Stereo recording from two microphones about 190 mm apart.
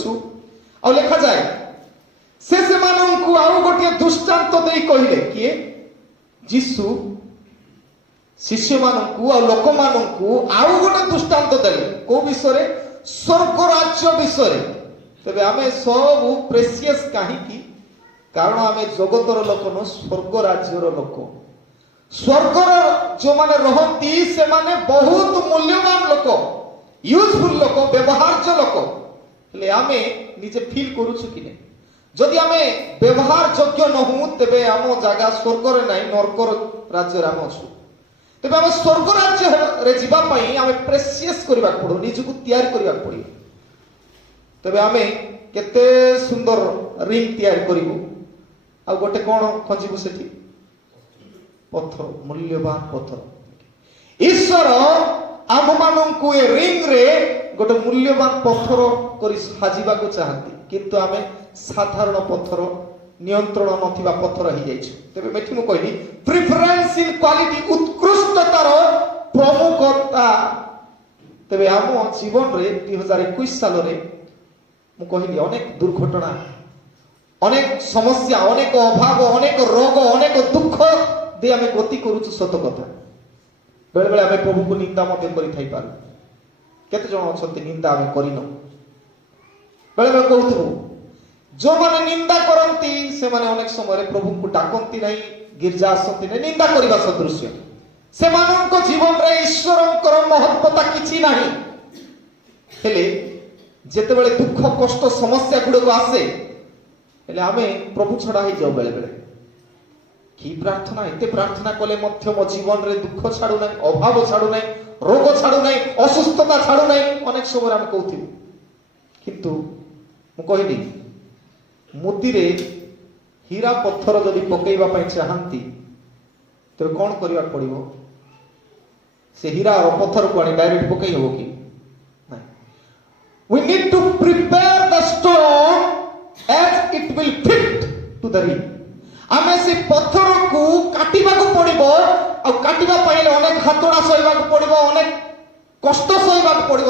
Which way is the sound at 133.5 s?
35° right (ahead or behind).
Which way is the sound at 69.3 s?
35° right (ahead or behind).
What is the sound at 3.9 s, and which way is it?
A man's voice, 35° right (ahead or behind).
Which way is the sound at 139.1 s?
35° right (ahead or behind).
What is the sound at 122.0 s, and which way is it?
Speech, 35° right (ahead or behind).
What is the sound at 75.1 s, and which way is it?
Speech, 35° right (ahead or behind).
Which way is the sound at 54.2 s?
35° right (ahead or behind).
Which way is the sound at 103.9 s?
35° right (ahead or behind).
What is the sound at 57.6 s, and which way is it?
A man's voice, 35° right (ahead or behind).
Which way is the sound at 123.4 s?
30° right (ahead or behind).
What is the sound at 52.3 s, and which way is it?
A man's voice, 35° right (ahead or behind).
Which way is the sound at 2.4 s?
35° right (ahead or behind).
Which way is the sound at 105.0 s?
35° right (ahead or behind).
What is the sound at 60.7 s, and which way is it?
A man's voice, 35° right (ahead or behind).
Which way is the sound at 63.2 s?
35° right (ahead or behind).